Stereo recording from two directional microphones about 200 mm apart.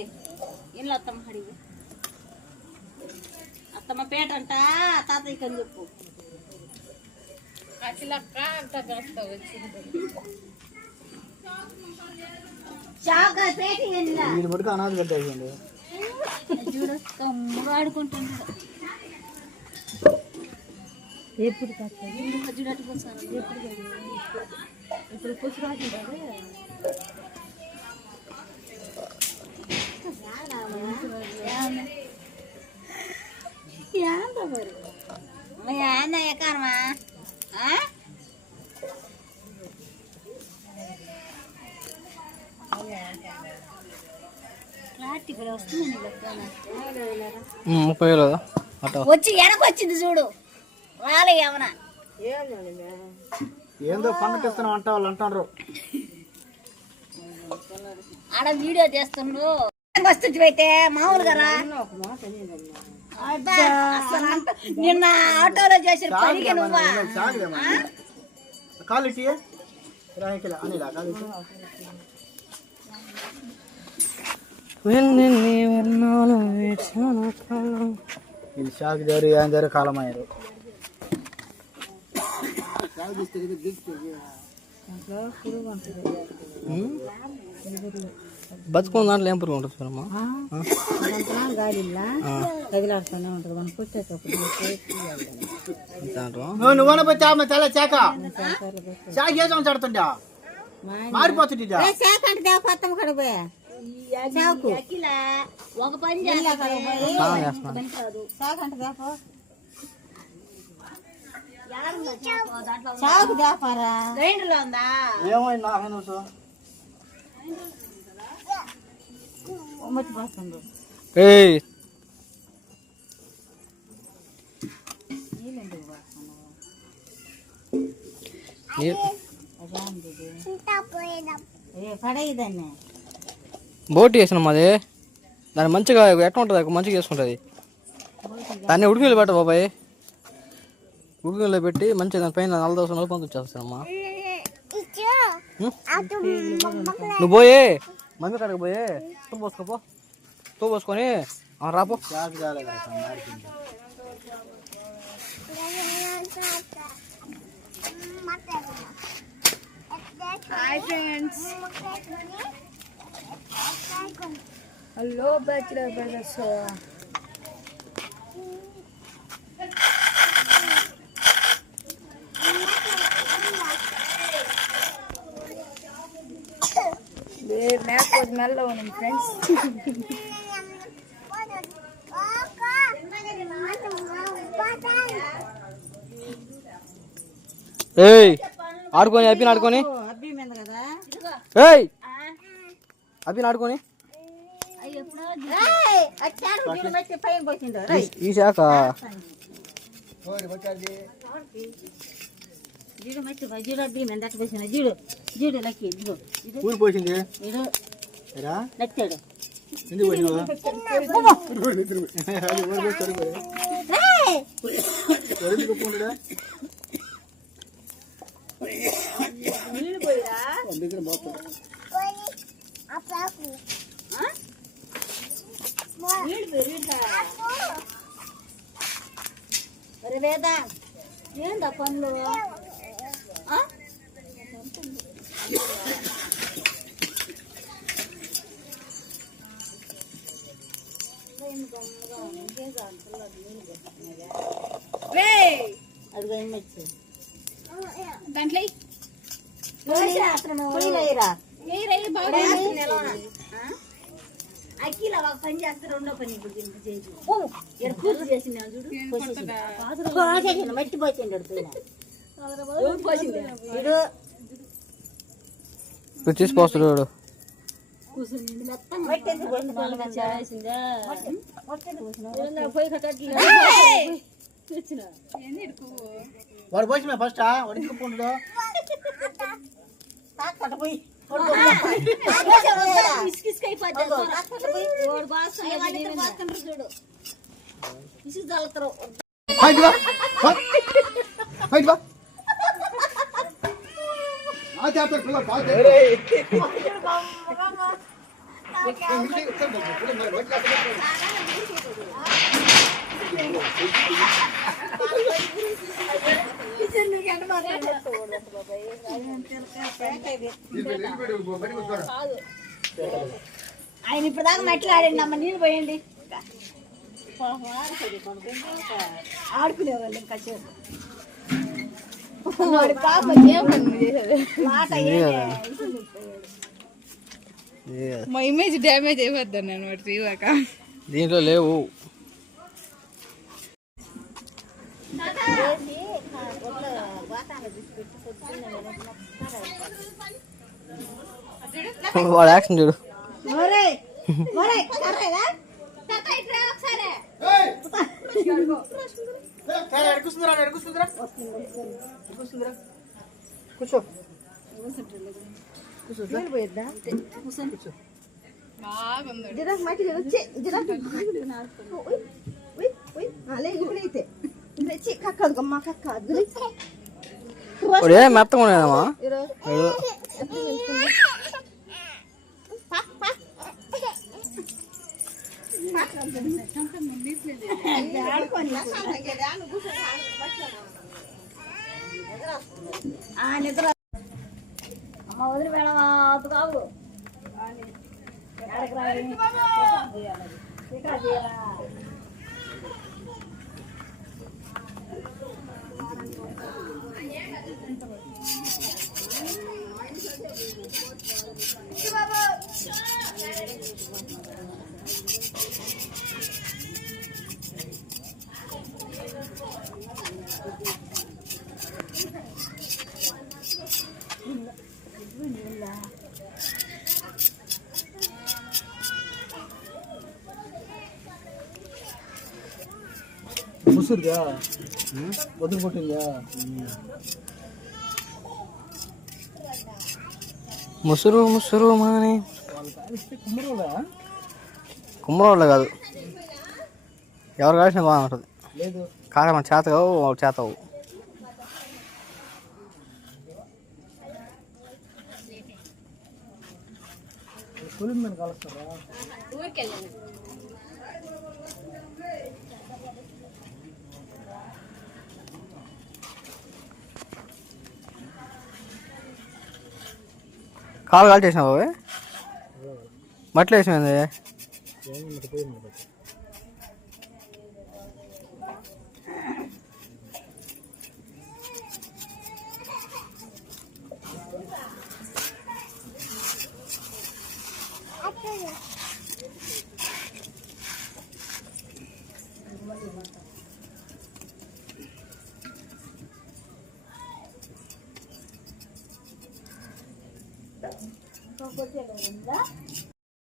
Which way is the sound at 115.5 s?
10° right (ahead or behind).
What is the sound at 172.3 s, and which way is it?
Sewing machine, 40° left (ahead or behind).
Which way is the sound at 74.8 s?
5° left (ahead or behind).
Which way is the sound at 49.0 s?
40° right (ahead or behind).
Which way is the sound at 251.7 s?
35° right (ahead or behind).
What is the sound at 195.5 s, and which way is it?
A child's voice, 50° left (ahead or behind).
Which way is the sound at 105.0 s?
55° right (ahead or behind).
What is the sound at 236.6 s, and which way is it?
Typewriter, 55° right (ahead or behind).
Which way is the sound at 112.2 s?
50° right (ahead or behind).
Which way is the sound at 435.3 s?
Centre (ahead or behind).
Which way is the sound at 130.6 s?
45° right (ahead or behind).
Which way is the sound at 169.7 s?
40° left (ahead or behind).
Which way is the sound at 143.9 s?
45° right (ahead or behind).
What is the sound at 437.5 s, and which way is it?
Speech, 5° right (ahead or behind).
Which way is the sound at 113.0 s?
35° left (ahead or behind).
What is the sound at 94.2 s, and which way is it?
Speech, 25° left (ahead or behind).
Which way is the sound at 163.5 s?
40° left (ahead or behind).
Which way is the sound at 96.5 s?
20° right (ahead or behind).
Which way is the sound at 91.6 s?
45° left (ahead or behind).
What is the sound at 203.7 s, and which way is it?
Speech, 65° left (ahead or behind).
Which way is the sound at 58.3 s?
40° right (ahead or behind).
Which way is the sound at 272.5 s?
55° right (ahead or behind).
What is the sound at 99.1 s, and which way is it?
Speech, 5° left (ahead or behind).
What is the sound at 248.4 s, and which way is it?
A woman's voice, 35° right (ahead or behind).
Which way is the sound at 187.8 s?
5° left (ahead or behind).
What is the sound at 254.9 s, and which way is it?
A woman's voice, 40° right (ahead or behind).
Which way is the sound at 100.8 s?
50° left (ahead or behind).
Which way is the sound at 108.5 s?
30° left (ahead or behind).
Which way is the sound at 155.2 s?
50° left (ahead or behind).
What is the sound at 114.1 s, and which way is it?
A woman's voice, 55° right (ahead or behind).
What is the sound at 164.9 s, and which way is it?
Speech, 50° left (ahead or behind).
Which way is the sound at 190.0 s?
35° left (ahead or behind).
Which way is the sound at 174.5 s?
35° left (ahead or behind).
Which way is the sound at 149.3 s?
10° left (ahead or behind).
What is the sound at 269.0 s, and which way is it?
Speech, 10° left (ahead or behind).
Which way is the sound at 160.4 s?
45° left (ahead or behind).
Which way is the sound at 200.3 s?
50° left (ahead or behind).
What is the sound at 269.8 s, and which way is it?
Speech, 55° right (ahead or behind).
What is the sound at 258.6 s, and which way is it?
A woman's voice, 45° right (ahead or behind).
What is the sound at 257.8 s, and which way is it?
Speech, 55° right (ahead or behind).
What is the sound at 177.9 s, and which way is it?
Speech, 35° left (ahead or behind).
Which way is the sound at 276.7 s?
Centre (ahead or behind).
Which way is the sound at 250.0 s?
40° right (ahead or behind).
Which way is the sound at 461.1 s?
Centre (ahead or behind).